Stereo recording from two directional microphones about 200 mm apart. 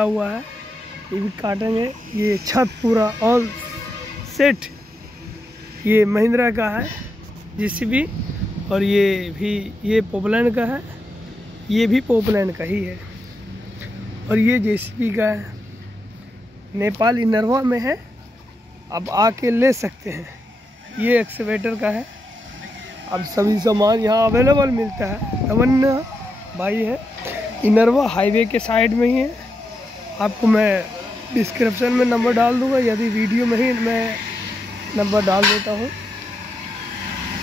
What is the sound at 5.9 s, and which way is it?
Speech, 15° right (ahead or behind).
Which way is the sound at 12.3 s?
15° right (ahead or behind).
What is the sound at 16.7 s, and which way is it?
Speech, 15° right (ahead or behind).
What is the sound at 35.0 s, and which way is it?
Speech, 10° right (ahead or behind).